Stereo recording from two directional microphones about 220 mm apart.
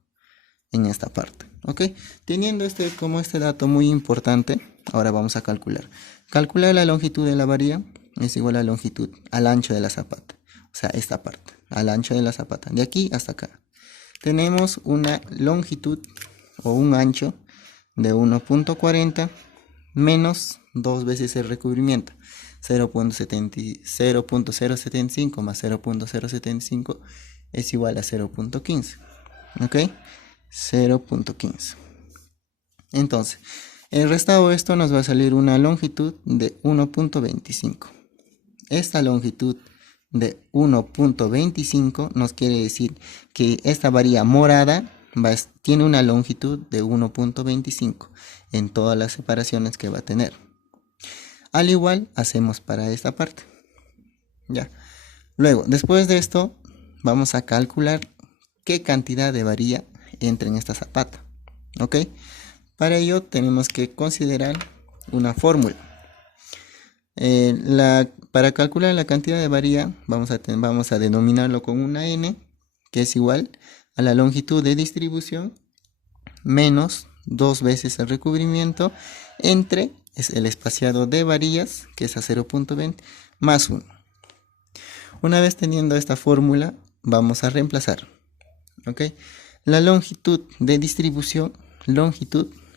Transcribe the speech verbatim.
en esta parte, ¿ok? Teniendo este como este dato muy importante, ahora vamos a calcular. Calcular la longitud de la varilla es igual a la longitud al ancho de la zapata, o sea, esta parte, al ancho de la zapata, de aquí hasta acá. Tenemos una longitud o un ancho de uno punto cuarenta menos dos veces el recubrimiento, cero punto cero setenta y cinco más cero punto cero setenta y cinco es igual a cero punto quince, ¿ok? cero punto quince. Entonces, el restado de esto nos va a salir una longitud de uno punto veinticinco. Esta longitud de uno punto veinticinco nos quiere decir que esta varilla morada va, tiene una longitud de uno punto veinticinco en todas las separaciones que va a tener. Al igual hacemos para esta parte. Ya. Luego, después de esto, vamos a calcular qué cantidad de varilla entra en esta zapata, ¿ok? Para ello tenemos que considerar una fórmula. Eh, la, para calcular la cantidad de varilla vamos a, vamos a denominarlo con una n, que es igual a la longitud de distribución menos dos veces el recubrimiento entre es el espaciado de varillas, que es a cero punto veinte, más uno. Una vez teniendo esta fórmula, vamos a reemplazar, ¿ok? La longitud de distribución, longitud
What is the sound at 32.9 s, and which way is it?
Speech, 45° left (ahead or behind).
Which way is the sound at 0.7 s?
50° left (ahead or behind).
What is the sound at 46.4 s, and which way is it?
Speech, 50° left (ahead or behind).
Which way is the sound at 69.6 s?
45° left (ahead or behind).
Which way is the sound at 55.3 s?
50° left (ahead or behind).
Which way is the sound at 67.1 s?
50° left (ahead or behind).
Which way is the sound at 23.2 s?
50° left (ahead or behind).